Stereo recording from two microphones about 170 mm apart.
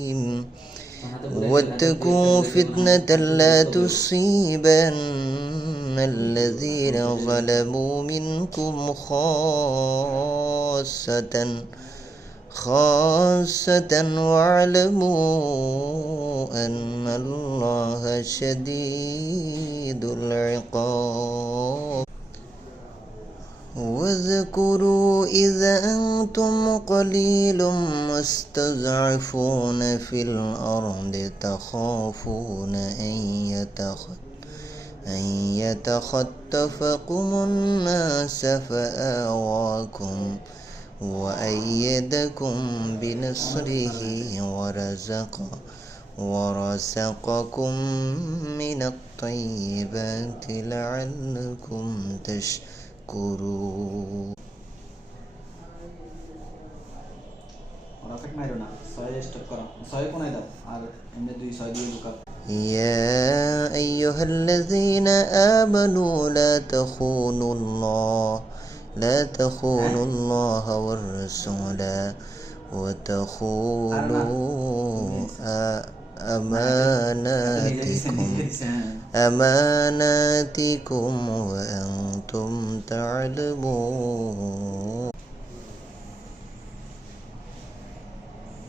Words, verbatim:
واتقوا فتنة لا تصيبن الذين ظلموا منكم خاصة خاصة واعلموا أن الله شديد العقاب واذكروا إذا أنتم قليل مستضعفون في الأرض تخافون أن يتخطفكم الناس فآواكم وأيدكم بنصره ورزق ورزقكم من الطيبات لعلكم تشكرون. يا أيها الذين آمنوا لا تخونوا الله لا تخونوا الله والرسول وتخونوا أماناتكم أماناتكم وأنتم تعلمون.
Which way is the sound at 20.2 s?
20° left (ahead or behind).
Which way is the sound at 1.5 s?
20° left (ahead or behind).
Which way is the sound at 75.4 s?
20° left (ahead or behind).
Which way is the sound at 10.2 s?
15° left (ahead or behind).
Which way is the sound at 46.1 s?
20° left (ahead or behind).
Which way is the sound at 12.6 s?
20° left (ahead or behind).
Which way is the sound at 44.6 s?
20° left (ahead or behind).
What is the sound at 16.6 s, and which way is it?
Mantra, 20° left (ahead or behind).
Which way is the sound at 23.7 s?
20° left (ahead or behind).